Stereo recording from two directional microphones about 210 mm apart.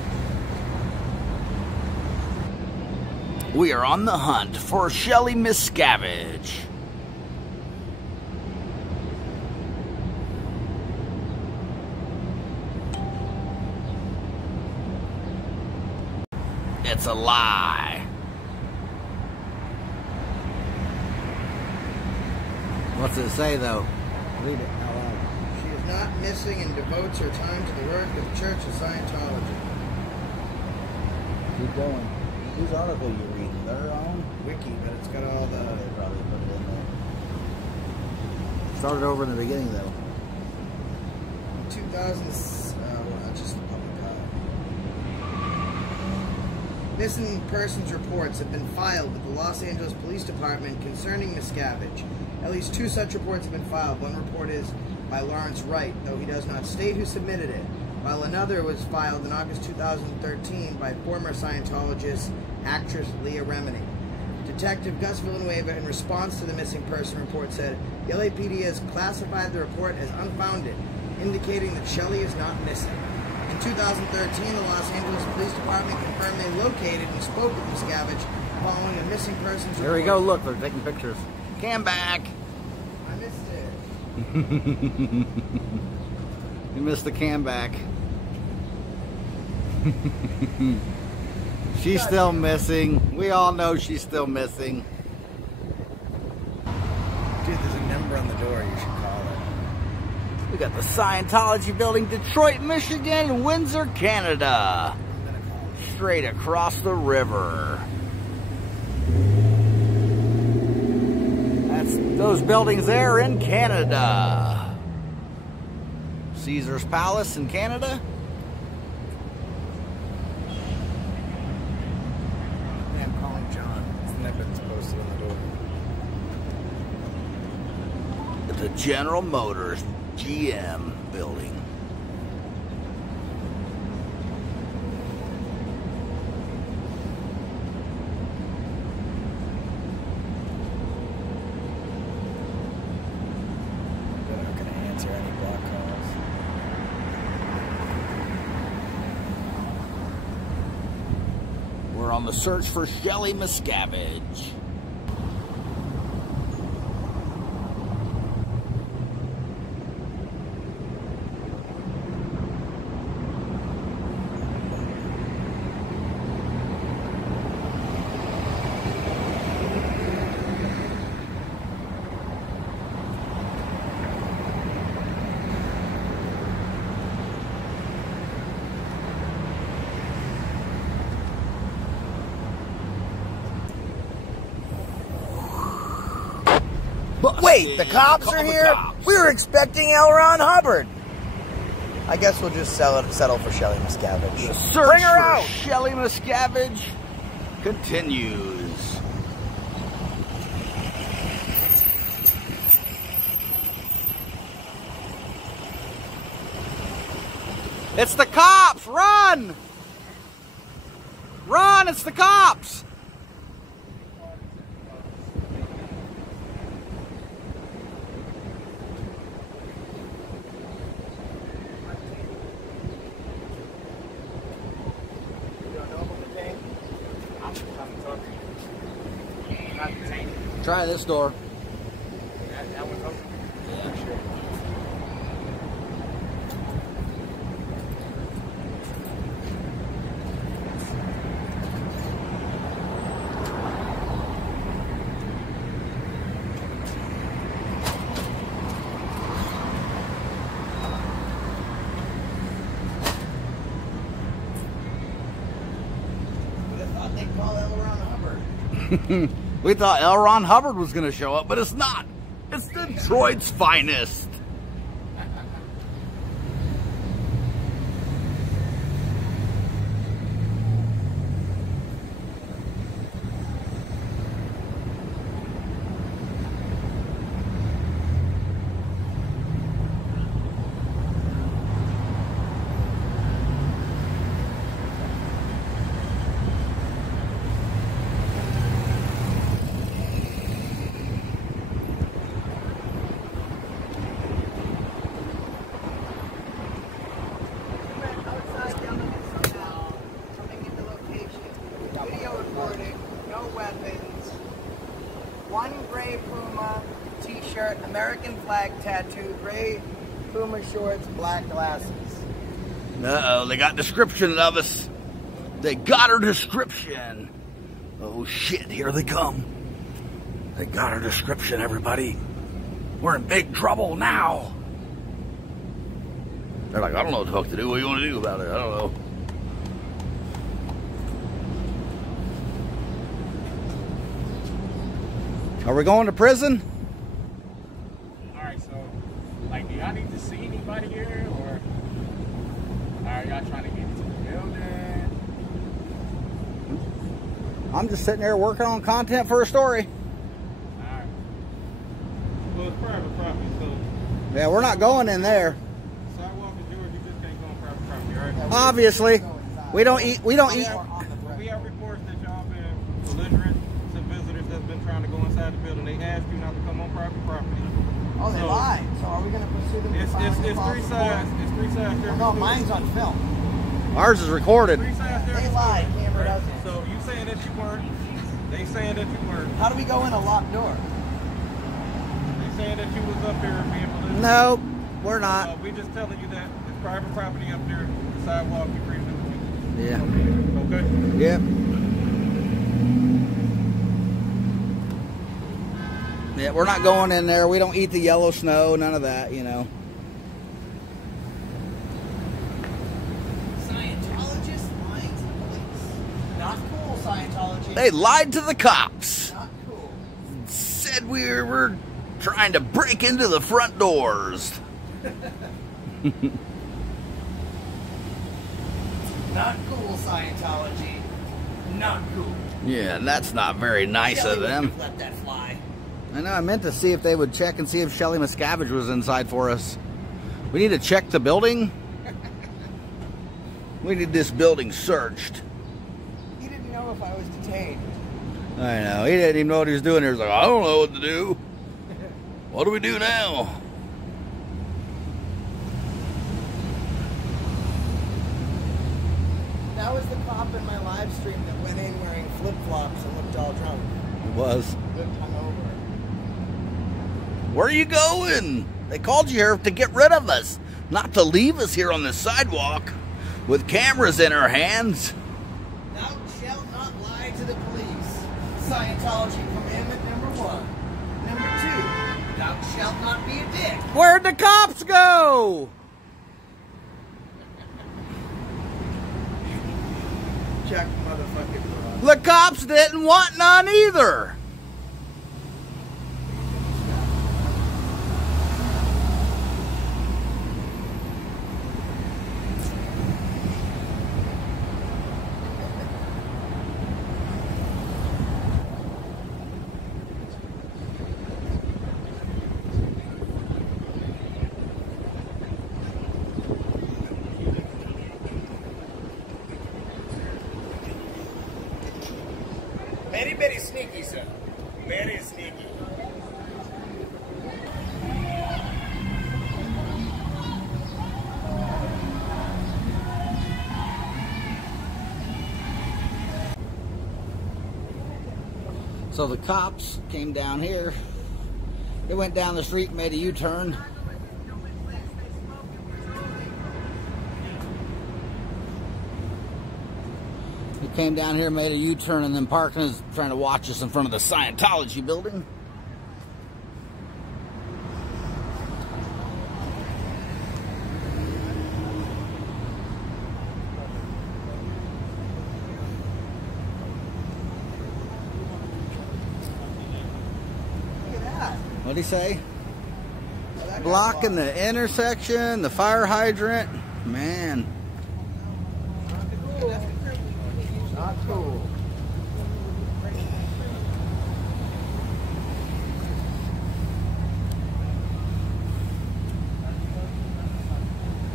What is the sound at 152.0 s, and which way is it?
Speech, 25° left (ahead or behind).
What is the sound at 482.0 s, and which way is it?
Speech, centre (ahead or behind).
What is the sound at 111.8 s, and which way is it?
Speech, 10° left (ahead or behind).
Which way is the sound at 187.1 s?
20° left (ahead or behind).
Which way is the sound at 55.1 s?
50° left (ahead or behind).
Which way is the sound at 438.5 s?
Centre (ahead or behind).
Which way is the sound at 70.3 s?
50° left (ahead or behind).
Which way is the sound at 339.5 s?
Centre (ahead or behind).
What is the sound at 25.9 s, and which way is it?
Speech, 50° left (ahead or behind).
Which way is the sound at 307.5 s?
5° right (ahead or behind).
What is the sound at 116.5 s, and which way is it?
Speech, centre (ahead or behind).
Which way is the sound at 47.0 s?
50° left (ahead or behind).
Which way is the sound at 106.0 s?
5° left (ahead or behind).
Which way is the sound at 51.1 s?
50° left (ahead or behind).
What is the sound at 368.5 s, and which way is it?
Speech, 20° right (ahead or behind).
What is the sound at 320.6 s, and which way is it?
A man's voice, 15° right (ahead or behind).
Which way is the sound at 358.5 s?
10° right (ahead or behind).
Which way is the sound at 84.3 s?
5° left (ahead or behind).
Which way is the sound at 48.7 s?
50° left (ahead or behind).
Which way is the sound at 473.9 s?
10° right (ahead or behind).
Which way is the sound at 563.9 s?
15° left (ahead or behind).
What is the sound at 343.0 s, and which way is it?
Speech, centre (ahead or behind).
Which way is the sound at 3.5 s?
Centre (ahead or behind).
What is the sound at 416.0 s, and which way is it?
Speech, 5° right (ahead or behind).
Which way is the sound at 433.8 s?
5° right (ahead or behind).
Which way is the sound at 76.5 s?
50° left (ahead or behind).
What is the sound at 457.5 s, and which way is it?
A man's voice, centre (ahead or behind).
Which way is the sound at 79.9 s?
10° left (ahead or behind).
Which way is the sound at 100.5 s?
10° left (ahead or behind).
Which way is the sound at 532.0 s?
25° left (ahead or behind).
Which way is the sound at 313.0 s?
10° right (ahead or behind).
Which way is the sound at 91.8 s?
Centre (ahead or behind).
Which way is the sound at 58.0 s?
50° left (ahead or behind).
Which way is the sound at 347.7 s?
15° right (ahead or behind).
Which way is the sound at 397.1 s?
20° left (ahead or behind).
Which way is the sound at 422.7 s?
Centre (ahead or behind).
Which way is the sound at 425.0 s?
45° right (ahead or behind).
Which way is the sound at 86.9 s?
5° left (ahead or behind).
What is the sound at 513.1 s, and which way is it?
Speech, 40° right (ahead or behind).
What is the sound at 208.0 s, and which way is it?
Speech, centre (ahead or behind).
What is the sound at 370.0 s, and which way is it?
Speech, centre (ahead or behind).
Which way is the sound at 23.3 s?
5° left (ahead or behind).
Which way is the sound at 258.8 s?
Centre (ahead or behind).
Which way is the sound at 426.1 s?
5° left (ahead or behind).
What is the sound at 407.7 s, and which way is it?
Speech, centre (ahead or behind).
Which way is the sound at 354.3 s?
10° right (ahead or behind).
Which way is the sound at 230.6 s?
20° left (ahead or behind).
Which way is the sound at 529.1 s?
25° left (ahead or behind).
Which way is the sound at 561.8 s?
35° left (ahead or behind).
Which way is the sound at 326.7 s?
10° right (ahead or behind).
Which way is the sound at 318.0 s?
5° left (ahead or behind).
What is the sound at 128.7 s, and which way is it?
Speech, centre (ahead or behind).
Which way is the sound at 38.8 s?
15° left (ahead or behind).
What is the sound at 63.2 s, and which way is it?
Speech, 50° left (ahead or behind).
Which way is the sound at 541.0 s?
25° left (ahead or behind).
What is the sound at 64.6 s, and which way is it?
Speech, 45° left (ahead or behind).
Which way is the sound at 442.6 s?
Centre (ahead or behind).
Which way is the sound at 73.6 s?
50° left (ahead or behind).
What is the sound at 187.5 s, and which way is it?
Speech, 20° left (ahead or behind).